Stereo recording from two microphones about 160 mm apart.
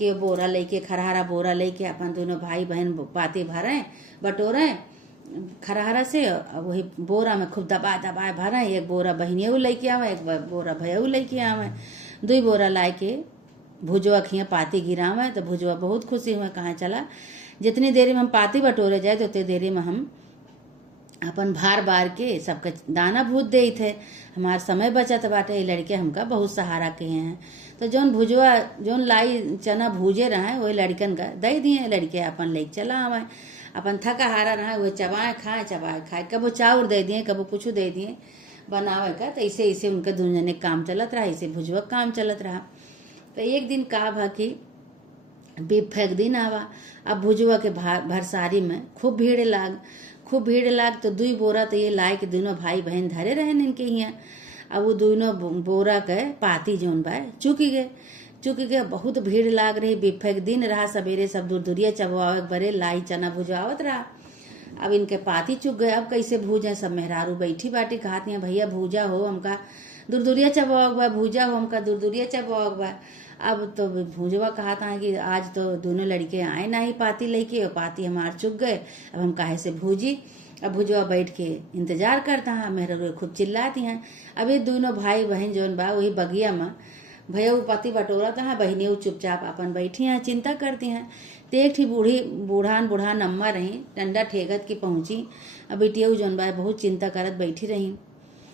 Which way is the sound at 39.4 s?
55° right (ahead or behind).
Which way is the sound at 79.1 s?
50° right (ahead or behind).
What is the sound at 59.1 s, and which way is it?
A woman's voice, 50° right (ahead or behind).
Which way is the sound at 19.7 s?
45° right (ahead or behind).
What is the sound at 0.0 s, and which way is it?
A woman's voice, 55° right (ahead or behind).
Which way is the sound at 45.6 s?
50° right (ahead or behind).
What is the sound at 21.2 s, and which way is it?
A woman's voice, 50° right (ahead or behind).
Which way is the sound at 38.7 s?
60° right (ahead or behind).